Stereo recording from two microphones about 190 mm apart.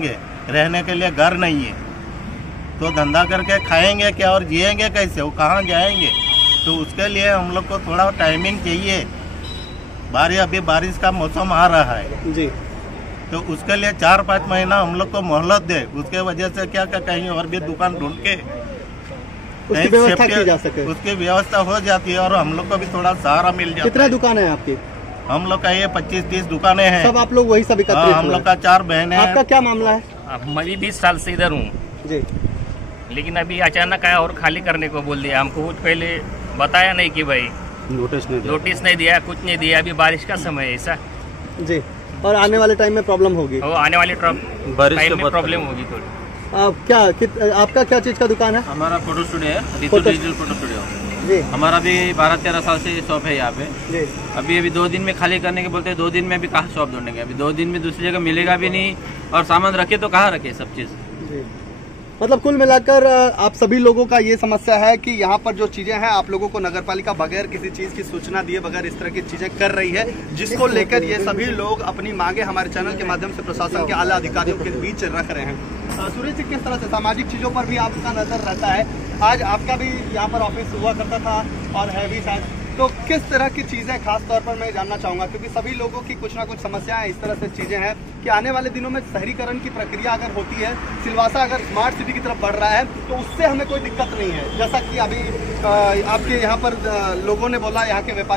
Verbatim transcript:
रहने के लिए घर नहीं है तो धंधा करके खाएंगे क्या और जिएंगे कैसे, वो कहाँ जाएंगे। तो उसके लिए हम लोग को थोड़ा टाइमिंग चाहिए। बारिश अभी बारिश का मौसम आ रहा है जी, तो उसके लिए चार पाँच महीना हम लोग को मोहलत दे। उसके वजह से क्या क्या कहीं और भी दुकान ढूंढ के उसकी व्यवस्था की जा सके, उसकी व्यवस्था हो जाती है और हम लोग को भी थोड़ा सहारा मिल जाता है। कितना दुकान है आपकी? हम लोग का ये पच्चीस तीस दुकानें हैं। सब आप लोग वही सब इकट्ठे? हाँ, हम लोग का चार बहनें हैं। आपका क्या मामला है? मैं भी बीस साल से इधर हूँ जी, लेकिन अभी अचानक आया और खाली करने को बोल दिया। हमको पहले बताया नहीं कि भाई नोटिस नहीं नोटिस नहीं दिया, कुछ नहीं दिया। अभी बारिश का समय है ऐसा जी, और आने वाले टाइम में प्रॉब्लम होगी। वो आने वाले टाइम में प्रॉब्लम होगी थोड़ी। आप क्या कित, आपका क्या चीज का दुकान है? हमारा फोटो स्टूडियो है, डिजिटल फोटो स्टूडियो जी। हमारा भी बारह तेरह साल से शॉप है यहाँ पे जी। अभी अभी दो दिन में खाली करने के बोलते हैं, दो दिन में भी कहाँ शॉप ढूंढेंगे। अभी दो दिन में दूसरी जगह मिलेगा भी नहीं, और सामान रखे तो कहाँ रखे सब चीज जी। मतलब कुल मिलाकर आप सभी लोगों का ये समस्या है कि यहाँ पर जो चीजें हैं, आप लोगों को नगरपालिका बगैर किसी चीज की सूचना दिए बगैर इस तरह की चीजें कर रही है, जिसको लेकर ये सभी लोग अपनी मांगे हमारे चैनल के माध्यम से प्रशासन के आला अधिकारियों के बीच रख रहे हैं। सुरेश जी, किस तरह से सामाजिक चीजों पर भी आपका नजर रहता है? आज आपका भी यहाँ पर ऑफिस हुआ करता था और है भी शायद, तो किस तरह की चीजें खास तौर पर मैं जानना चाहूंगा, क्योंकि सभी लोगों की कुछ ना कुछ समस्याएं इस तरह से चीजें हैं कि आने वाले दिनों में शहरीकरण की प्रक्रिया अगर होती है, सिलवासा अगर स्मार्ट सिटी की तरफ बढ़ रहा है, तो उससे हमें कोई दिक्कत नहीं है। जैसा कि अभी आपके यहाँ पर लोगों ने बोला, यहाँ के व्यापारी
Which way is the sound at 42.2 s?
25° left (ahead or behind).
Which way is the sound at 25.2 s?
5° right (ahead or behind).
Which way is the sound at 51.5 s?
Centre (ahead or behind).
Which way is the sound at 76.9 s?
10° left (ahead or behind).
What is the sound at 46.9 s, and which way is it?
Speech, 25° left (ahead or behind).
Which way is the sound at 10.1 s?
Centre (ahead or behind).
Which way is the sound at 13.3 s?
Centre (ahead or behind).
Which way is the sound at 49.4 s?
Centre (ahead or behind).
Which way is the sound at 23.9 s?
25° left (ahead or behind).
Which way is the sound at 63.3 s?
45° left (ahead or behind).